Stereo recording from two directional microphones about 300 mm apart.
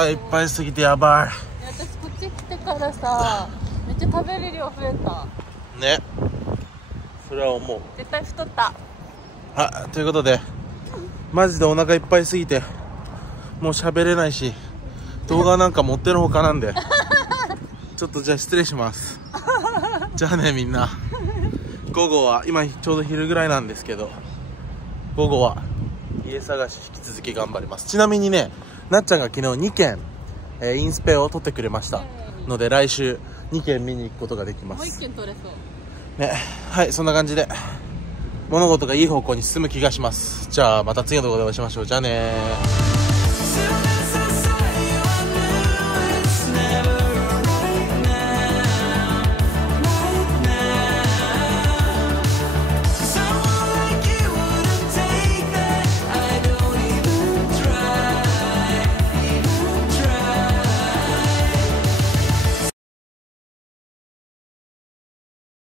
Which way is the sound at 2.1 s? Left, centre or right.
Centre.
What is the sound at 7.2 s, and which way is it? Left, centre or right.
A woman's voice, centre.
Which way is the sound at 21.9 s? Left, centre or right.
Centre.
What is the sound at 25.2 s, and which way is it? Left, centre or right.
Speech, centre.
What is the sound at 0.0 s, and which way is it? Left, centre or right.
Speech, centre.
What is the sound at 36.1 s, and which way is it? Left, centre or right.
Speech, centre.